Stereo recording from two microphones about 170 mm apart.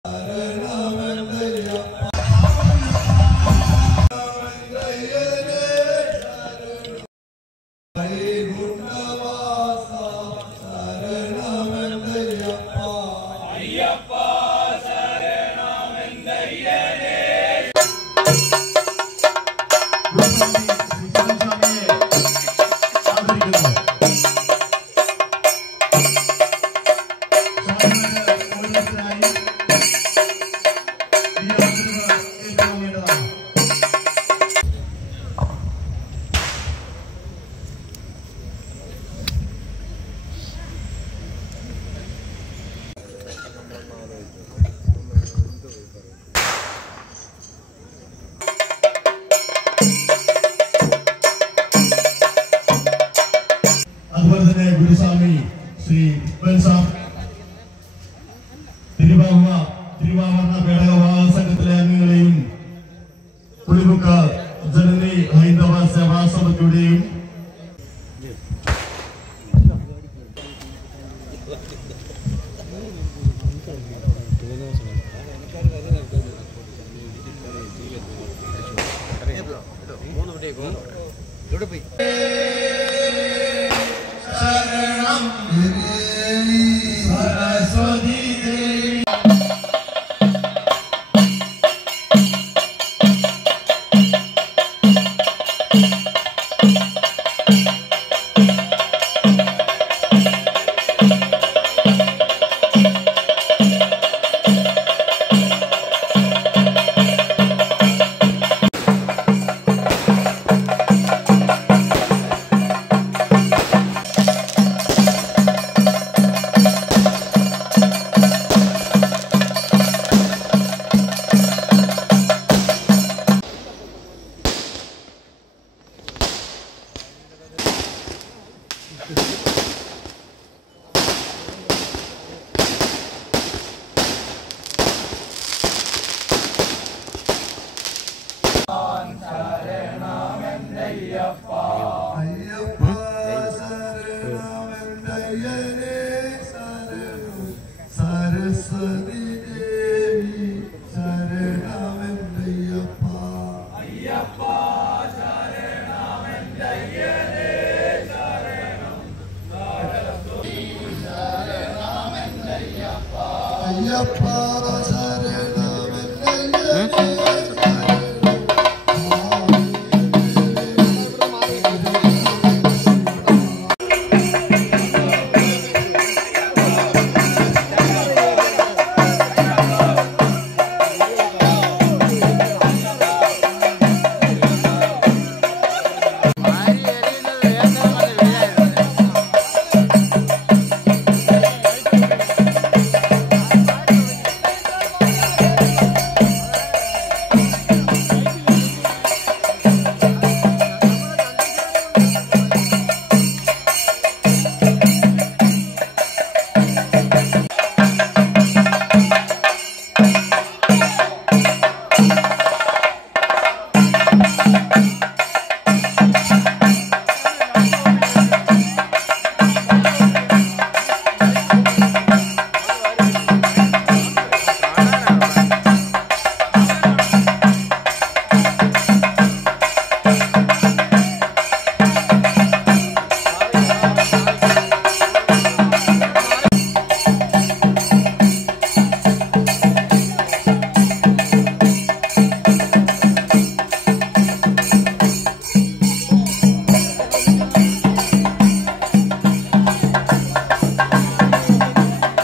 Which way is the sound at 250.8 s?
5° left (ahead or behind).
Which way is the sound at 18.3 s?
15° left (ahead or behind).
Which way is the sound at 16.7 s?
65° left (ahead or behind).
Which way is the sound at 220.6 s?
5° left (ahead or behind).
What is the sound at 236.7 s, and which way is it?
Music, 40° right (ahead or behind).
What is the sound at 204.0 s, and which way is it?
Music, 65° right (ahead or behind).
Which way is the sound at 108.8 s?
5° left (ahead or behind).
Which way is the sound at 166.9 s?
40° right (ahead or behind).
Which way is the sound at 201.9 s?
55° right (ahead or behind).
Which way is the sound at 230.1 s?
5° left (ahead or behind).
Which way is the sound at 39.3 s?
10° left (ahead or behind).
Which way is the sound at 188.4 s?
40° right (ahead or behind).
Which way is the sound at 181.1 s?
60° right (ahead or behind).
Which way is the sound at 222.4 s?
5° left (ahead or behind).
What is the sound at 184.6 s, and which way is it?
Music, 40° right (ahead or behind).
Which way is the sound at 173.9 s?
55° left (ahead or behind).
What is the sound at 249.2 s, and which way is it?
Music, 35° right (ahead or behind).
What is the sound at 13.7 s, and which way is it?
Choir, 45° left (ahead or behind).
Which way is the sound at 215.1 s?
Centre (ahead or behind).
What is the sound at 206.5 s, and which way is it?
Music, 65° right (ahead or behind).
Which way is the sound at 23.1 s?
30° left (ahead or behind).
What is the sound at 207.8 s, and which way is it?
Music, 5° left (ahead or behind).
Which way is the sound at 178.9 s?
5° right (ahead or behind).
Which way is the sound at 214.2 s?
15° right (ahead or behind).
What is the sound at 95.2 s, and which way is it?
Music, 20° left (ahead or behind).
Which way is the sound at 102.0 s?
25° left (ahead or behind).